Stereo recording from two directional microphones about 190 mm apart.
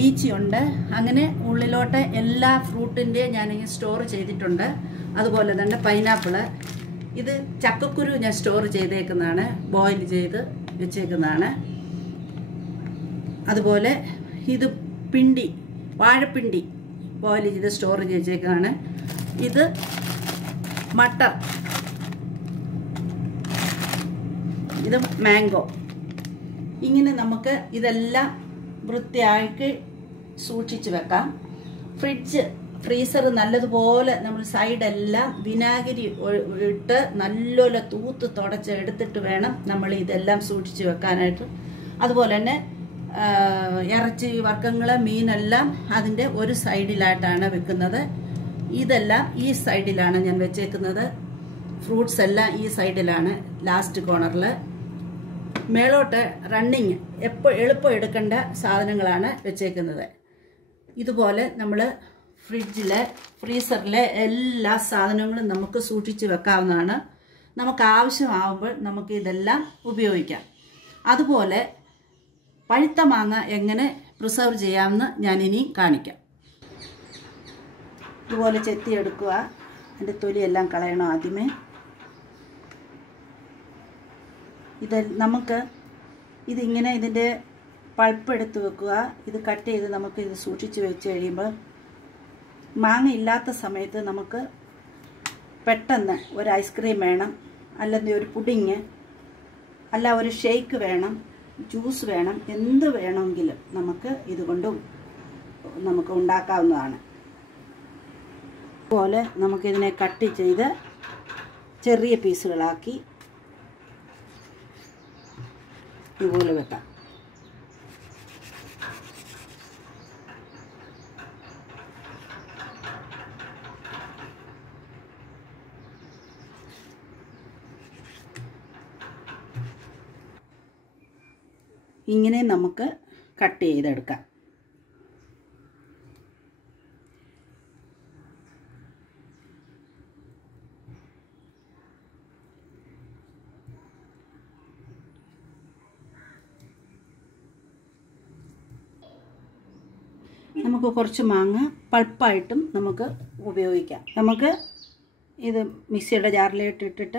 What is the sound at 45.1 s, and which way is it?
Speech, 55° right (ahead or behind).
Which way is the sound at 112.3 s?
35° left (ahead or behind).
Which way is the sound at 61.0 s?
60° right (ahead or behind).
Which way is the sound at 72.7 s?
50° right (ahead or behind).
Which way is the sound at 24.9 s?
65° right (ahead or behind).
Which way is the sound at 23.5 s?
15° left (ahead or behind).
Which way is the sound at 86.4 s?
20° left (ahead or behind).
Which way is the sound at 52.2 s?
65° right (ahead or behind).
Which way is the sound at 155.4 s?
35° left (ahead or behind).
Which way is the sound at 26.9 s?
50° right (ahead or behind).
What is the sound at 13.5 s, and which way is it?
A woman's voice, 50° right (ahead or behind).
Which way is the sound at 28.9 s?
35° right (ahead or behind).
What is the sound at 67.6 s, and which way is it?
Speech, 50° right (ahead or behind).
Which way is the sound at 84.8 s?
20° left (ahead or behind).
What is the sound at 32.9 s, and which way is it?
A woman's voice, 50° right (ahead or behind).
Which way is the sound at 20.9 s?
65° right (ahead or behind).